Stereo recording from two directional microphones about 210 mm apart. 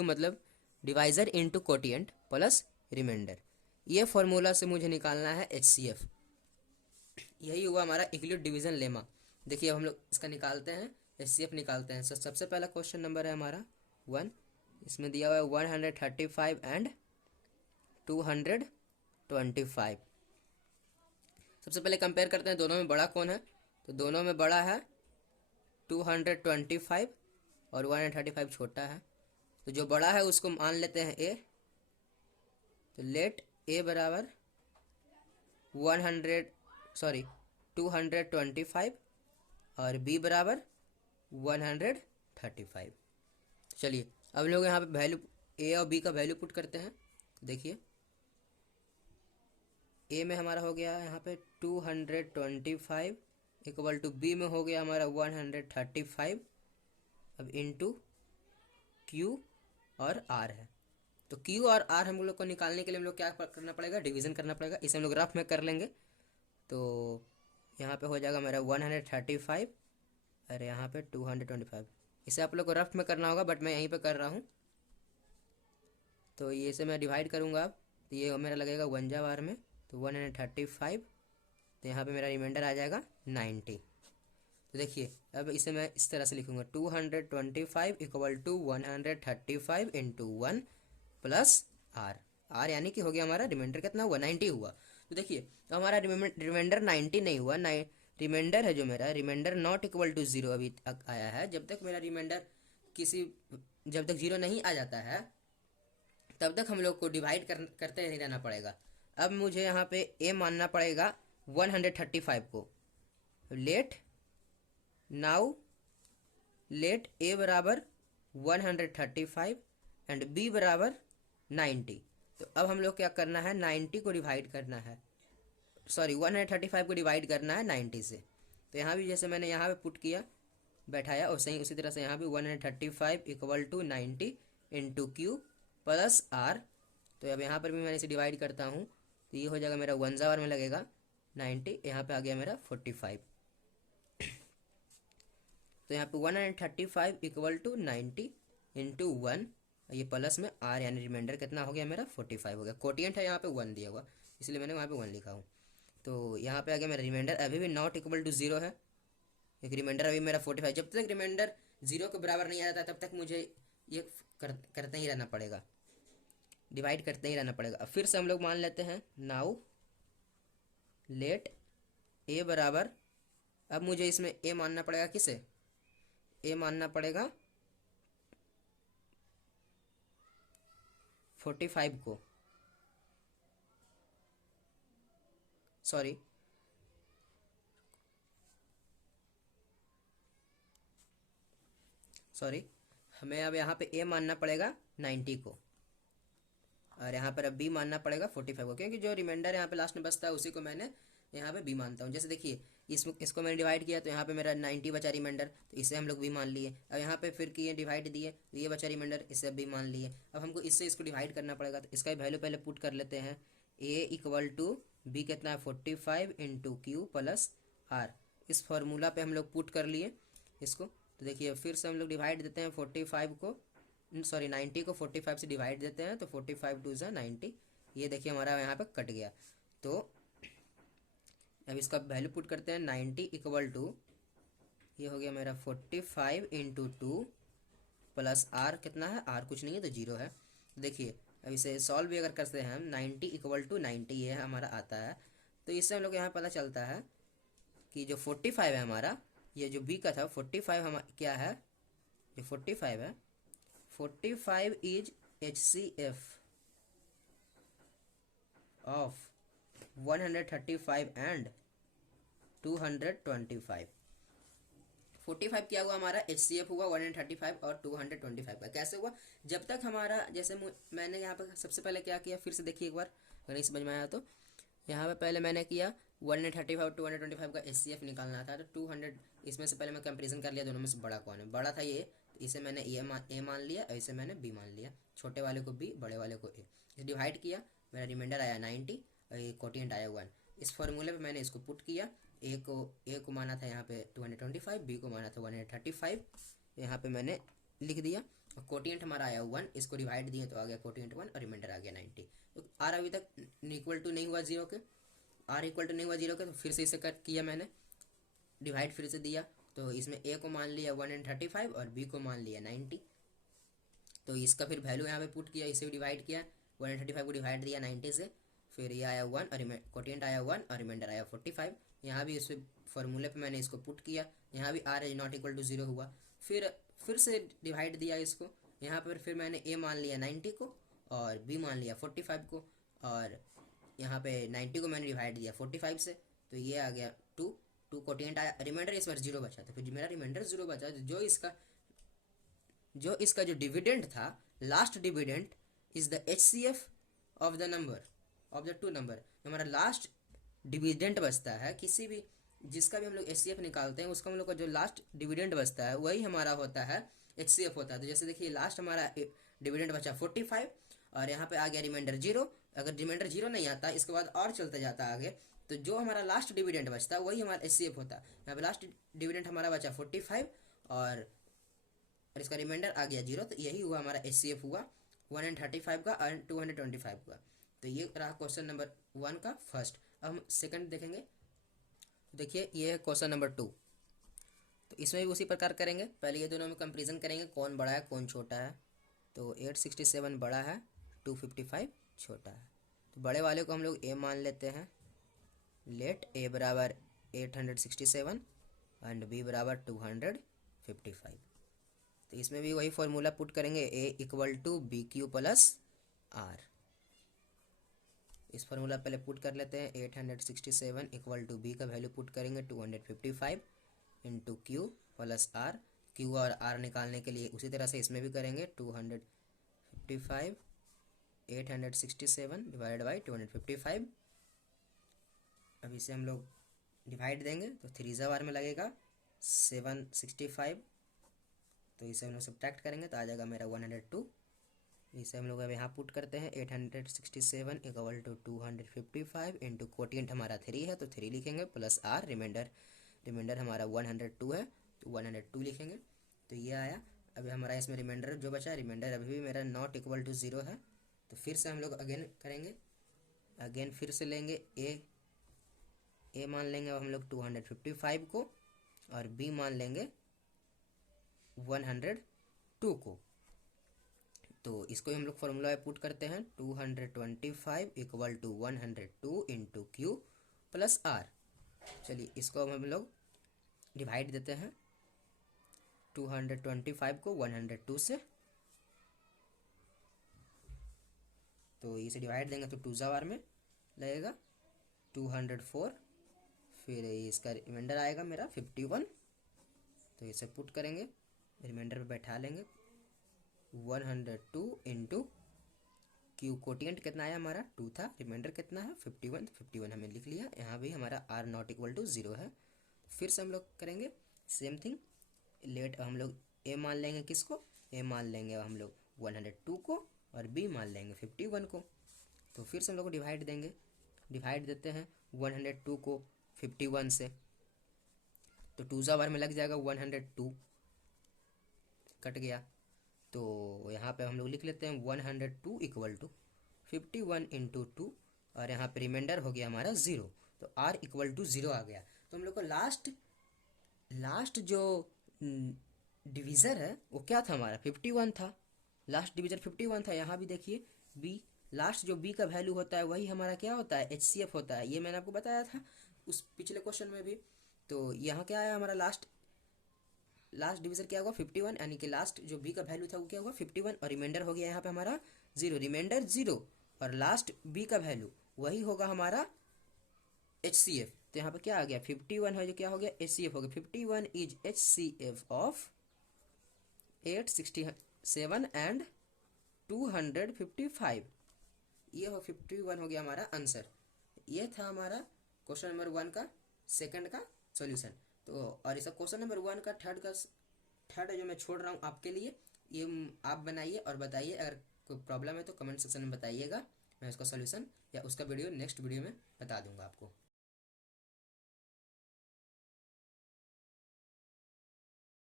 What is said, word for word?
मतलब divisor into quotient plus remainder. ये formula से मुझे निकालना है एच सी एफ। यही हुआ हमारा यूक्लिड डिवीजन लेमा। देखिए अब हम लोग इसका निकालते हैं, एच सी एफ निकालते हैं। so, सबसे पहला क्वेश्चन नंबर है हमारा वन, इसमें दिया हुआ है one hundred thirty five and two hundred twenty five. सबसे पहले कंपेयर करते हैं दोनों में बड़ा कौन है, तो दोनों में बड़ा है टू हंड्रेड ट्वेंटी फाइव और वन हंड्रेड थर्टी फाइव छोटा है। तो जो बड़ा है उसको मान लेते हैं ए, तो लेट ए बराबर one hundred sorry two hundred twenty five और बी बराबर वन हंड्रेड थर्टी फाइव। चलिए अब लोग यहाँ पे वैल्यू ए और बी का वैल्यू पुट करते हैं। देखिए ए में हमारा हो गया यहाँ पे two hundred twenty five equal to be में हो गया हमारा वन हंड्रेड थर्टी फाइव। अब इनटू क्यू और आर है, तो क्यू और आर हम लोग को निकालने के लिए हम लोग क्या करना पड़ेगा, डिवीज़न करना पड़ेगा। इसे हम लोग रफ में कर लेंगे। तो यहाँ पे हो जाएगा मेरा वन हंड्रेड थर्टी फाइव और यहाँ पे टू हंड्रेड ट्वेंटी फाइव। इसे आप लोग को रफ में करना होगा बट मैं यहीं पे कर रहा हूँ। तो ये से मैं डिवाइड करूँगा अब, तो ये मेरा लगेगा वंजा बार में, तो वन हंड्रेड थर्टी फाइव, तो यहाँ पे मेरा रिमाइंडर आ जाएगा नाइन्टी। तो देखिए अब इसे मैं इस तरह से लिखूँगा two hundred twenty five equal to one hundred thirty five into one plus are. Are यानी कि हो गया हमारा रिमाइंडर कितना हुआ, नाइन्टी हुआ। तो देखिए तो हमारा रिमाइंडर नाइन्टी नहीं हुआ, नाइ रिमाइंडर है जो मेरा reminder not equal to zero अभी तक आया है। जब तक मेरा रिमाइंडर किसी जब तक जीरो नहीं आ जाता है तब तक हम लोग को डिवाइड कर, करते नहीं रहना पड़ेगा। अब मुझे यहाँ पे ए मानना पड़ेगा वन हंड्रेड थर्टी फाइव को। लेट नाउ लेट ए बराबर one hundred thirty five and B बराबर नाइन्टी। तो अब हम लोग क्या करना है, नाइन्टी को डिवाइड करना है, sorry one hundred thirty five को डिवाइड करना है नाइन्टी से। तो यहाँ भी जैसे मैंने यहाँ पे पुट किया बैठाया और सही उसी तरह से यहाँ भी one hundred thirty five equal to ninety into Q plus are. तो अब यहाँ पर भी मैं इसे डिवाइड करता हूँ, तो ये हो जाएगा मेरा वन ज़ावर में लगेगा नाइन्टी, यहाँ पे आ गया मेरा फोर्टी फाइव। तो यहाँ पे one hundred thirty five equal to ninety into one, ये प्लस में आर यानी रिमाइंडर कितना हो गया मेरा फोर्टी फाइव हो गया। कोटिएंट है यहाँ पे वन दिया हुआ इसलिए मैंने वहाँ पे वन लिखा हूँ। तो यहाँ पे आ गया मेरा रिमाइंडर अभी भी नॉट इक्वल टू जीरो है, एक रिमाइंडर अभी मेरा फोर्टी फाइव। जब तक रिमाइंडर जीरो के बराबर नहीं आ जाता तब तक मुझे ये कर, करते ही रहना पड़ेगा, डिवाइड करते ही रहना पड़ेगा। अब फिर से हम लोग मान लेते हैं नाउ लेट ए बराबर, अब मुझे इसमें ए मानना पड़ेगा किसे, ए मानना पड़ेगा फोर्टी फाइव को, सॉरी सॉरी हमें अब यहाँ पे ए मानना पड़ेगा नाइन्टी को, और यहाँ पर अब बी मानना पड़ेगा फोर्टी फाइव को, क्योंकि जो रिमाइंडर यहाँ पे लास्ट में बचता है उसी को मैंने यहाँ पे बी मानता हूँ। जैसे देखिए इस इसको मैंने डिवाइड किया तो यहाँ पे मेरा नाइन्टी बचा रिमाइंडर, तो इसे हम लोग बी मान लिए। अब यहाँ पे फिर किए डिवाइड दिए तो ये बचा रिमाइंडर, इसे बी मान लिए। अब हमको इससे इसको डिवाइड करना पड़ेगा, तो इसका वैल्यू पहले पुट कर लेते हैं। ए इक्वल टू बी कितना है forty five into Q plus are, इस फॉर्मूला पे हम लोग पुट कर लिए इसको। तो देखिए फिर से हम लोग डिवाइड देते हैं फोर्टी फाइव को, सॉरी नाइन्टी को फोर्टी फाइव से डिवाइड देते हैं, तो फोर्टी फाइव टू ज़ा नाइन्टी, ये देखिए हमारा यहाँ पे कट गया। तो अब इसका वैल्यू पुट करते हैं, नाइन्टी इक्वल टू ये हो गया मेरा forty five into two plus are कितना है, आर कुछ नहीं है तो जीरो है। देखिए अब इसे सॉल्व भी अगर करते हैं हम, नाइन्टी इक्वल टू नाइन्टी ये हमारा आता है, तो इससे हम लोग यहाँ पता चलता है कि जो फोर्टी फाइव है हमारा, ये जो बी का था फोर्टी फाइव हम क्या है, जो फोर्टी फाइव है forty five is H C F of one hundred thirty five and two hundred twenty five. Forty five क्या हुआ हमारा, एच सी एफ हुआ वन हंड्रेड थर्टी फाइव और टू हंड्रेड ट्वेंटी फाइव का। कैसे हुआ, जब तक हमारा, जैसे मैंने यहाँ पे सबसे पहले क्या किया, फिर से देखिए एक बार अगर नहीं समझ में आया तो, यहाँ पे पहले मैंने किया one hundred thirty five two hundred twenty five का एच सी एफ निकालना था, तो टू हंड्रेड इसमें से पहले मैं कंपेरिजन कर लिया दोनों में से बड़ा कौन है, बड़ा था ये, तो इसे मैंने ए मान ए मान लिया और इसे मैंने बी मान लिया, छोटे वाले को बी बड़े वाले को ए। इसे डिवाइड किया, मेरा रिमाइंडर आया नाइन्टी और ये कोटिएंट आया वन। इस फॉर्मूले पे मैंने इसको पुट किया, ए को ए को माना था यहाँ पे two hundred twenty five, B को माना था वन हंड्रेड थर्टी फाइव, यहाँ पे मैंने लिख दिया, और कोटिएंट हमारा आया वन, इसको डिवाइड दिए तो आ गया कोटिएंट वन और रिमाइंडर आ गया नाइन्टी। तो आर अभी तक इक्वल टू नहीं हुआ जीरो के, आर इक्वल टू नहीं हुआ जीरो के, तो फिर से इसे कट किया मैंने, डिवाइड फिर से दिया, तो इसमें ए को मान लिया वन हंड्रेड थर्टी फाइव और बी को मान लिया नाइन्टी, तो इसका फिर वैल्यू यहाँ पे पुट किया, इसे भी डिवाइड किया, वन थर्टी फाइव को डिवाइड दिया नाइन्टी से, फिर ये आया वन और कोटिएंट आया वन और रिमाइंडर आया फोर्टी फाइव। यहाँ भी इस फॉर्मूले पे मैंने इसको पुट किया, यहाँ भी are is not equal to zero हुआ, फिर फिर से डिवाइड दिया इसको, यहाँ पर फिर मैंने ए मान लिया नाइन्टी को और बी मान लिया फोर्टी फाइव को, और यहाँ पे नाइन्टी को मैंने डिवाइड दिया फोर्टी फाइव से, तो ये आ गया टू, टू कोटिएंट आया, रिमाइंडर इस बार जीरो बचा, तो फिर मेरा रिमाइंडर जीरो बचा। जो इसका जो इसका जो डिविडेंड था, last dividend is the H C F of the number of the two number. हमारा लास्ट डिविडेंड बचता है, किसी भी जिसका भी हम लोग एच सी एफ निकालते हैं उसका हम लोग का जो लास्ट डिविडेंड बचता है वही हमारा होता है एच सी एफ होता है। तो जैसे देखिए लास्ट हमारा डिविडेंड बचा फोर्टी फाइव और यहाँ पे आ गया रिमाइंडर जीरो। अगर रिमाइंडर जीरो नहीं आता इसके बाद और चलते जाता आगे, तो जो हमारा लास्ट डिविडेंड बचता है वही हमारा एच सी एफ होता है। यहाँ पे लास्ट डिविडेंड हमारा बचा फोर्टी फाइव और और इसका रिमाइंडर आ गया जीरो, तो यही हुआ हमारा एच सी एफ हुआ वन हंड्रेड थर्टी फाइव का और टू हंड्रेड ट्वेंटी फाइव का। तो ये रहा क्वेश्चन नंबर वन का फर्स्ट। अब हम सेकंड देखेंगे। देखिए ये है क्वेश्चन नंबर टू, तो इसमें भी उसी प्रकार करेंगे। पहले ये दोनों में कंपेरिजन करेंगे, कौन बड़ा है कौन छोटा है। तो एट सिक्सटी सेवन बड़ा है, टू फिफ्टी फाइव छोटा है। तो बड़े वाले को हम लोग ए मान लेते हैं, लेट ए बराबर eight hundred sixty seven and B बराबर टू हंड्रेड फिफ्टी फाइव। तो इसमें भी वही फॉर्मूला पुट करेंगे, ए equal to be Q plus are. इस फार्मूला पहले पुट कर लेते हैं, eight hundred sixty seven equal to be का वैल्यू पुट करेंगे two hundred fifty five into Q plus are. Q और आर निकालने के लिए उसी तरह से इसमें भी करेंगे, two hundred fifty five eight hundred sixty seven divide by two hundred fifty five. अब इसे हम लोग डिवाइड देंगे तो थ्री ज़ा बार में लगेगा सेवन सिक्सटी फाइव, तो इसे हम लोग सब्ट्रैक्ट करेंगे तो आ जाएगा मेरा वन हंड्रेड टू। इसे हम लोग अब यहाँ पुट करते हैं, eight hundred sixty seven equal to two hundred fifty five into quotient हमारा थ्री है तो थ्री लिखेंगे प्लस आर, रिमाइंडर रिमाइंडर हमारा वन हंड्रेड टू है तो वन हंड्रेड टू लिखेंगे। तो ये आया। अभी हमारा इसमें रिमाइंडर जो बचा, रिमाइंडर अभी भी मेरा नॉट इक्वल टू ज़ीरो है, तो फिर से हम लोग अगेन करेंगे, अगेन फिर से लेंगे ए ए मान लेंगे अब हम लोग टू हंड्रेड फिफ्टी फाइव को और बी मान लेंगे वन हंड्रेड टू को। तो इसको हम लोग फॉर्मूला में पुट करते हैं, two hundred twenty five equal to one hundred two into Q plus are. चलिए इसको हम लोग डिवाइड देते हैं, टू हंड्रेड ट्वेंटी फाइव को वन हंड्रेड टू से, तो इसे डिवाइड देंगे तो टू ज़ा बार में लगेगा टू हंड्रेड फोर, फिर इसका रिमाइंडर आएगा मेरा फिफ्टी वन। तो इसे पुट करेंगे, रिमाइंडर पे बैठा लेंगे, one hundred two into Q quotient कितना आया हमारा टू था, रिमाइंडर कितना है फिफ्टी वन, फिफ्टी वन हमें लिख लिया। यहाँ भी हमारा are not equal to zero है। फिर से हम लोग करेंगे सेम थिंग, लेट हम लोग ए मान लेंगे किसको, ए मान लेंगे हम लोग वन हंड्रेड टू को और बी मान लेंगे फिफ्टी वन को। तो फिर से हम लोग डिवाइड देंगे, डिवाइड देते हैं वन हंड्रेड टू को फिफ्टी वन से, तो टू ज़ा बार में लग जाएगा वन हंड्रेड टू, कट गया। तो यहाँ पे हम लोग लिख लेते हैं one hundred two equal to fifty one into two और यहाँ पे रिमाइंडर हो गया हमारा ज़ीरो, तो आर इक्वल टू ज़ीरो आ गया। तो हम लोग को लास्ट लास्ट जो डिविज़र है वो क्या था हमारा फिफ्टी वन था, लास्ट डिविज़र फिफ्टी वन था। यहाँ भी देखिए बी, लास्ट जो बी का वैल्यू होता है वही हमारा क्या होता है एच सी एफ होता है, ये मैंने आपको बताया था उस पिछले क्वेश्चन में भी। तो यहाँ क्या है हमारा लास्ट लास्ट डिविज़र क्या हुआ फिफ्टी वन, यानी कि लास्ट जो बी का वैल्यू था वो क्या हुआ फिफ्टी वन और रिमाइंडर हो गया यहाँ पे हमारा जीरो, रिमाइंडर जीरो और लास्ट बी का वैल्यू वही होगा हमारा एच सी एफ। तो यहाँ पे क्या आ गया फिफ्टी वन है जो क्या हो गया एच सी एफ हो गया, fifty one is H C F of eight sixty seven and two hundred fifty five. ये हो फिफ्टी वन हो गया हमारा आंसर। ये था हमारा क्वेश्चन नंबर वन का सेकंड का सॉल्यूशन। तो और इस क्वेश्चन नंबर वन का थर्ड का थर्ड जो मैं छोड़ रहा हूँ आपके लिए, ये आप बनाइए और बताइए, अगर कोई प्रॉब्लम है तो कमेंट सेक्शन में बताइएगा, मैं उसका सॉल्यूशन या उसका वीडियो नेक्स्ट वीडियो में बता दूंगा आपको।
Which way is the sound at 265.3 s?
55° left (ahead or behind).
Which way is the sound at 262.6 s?
50° left (ahead or behind).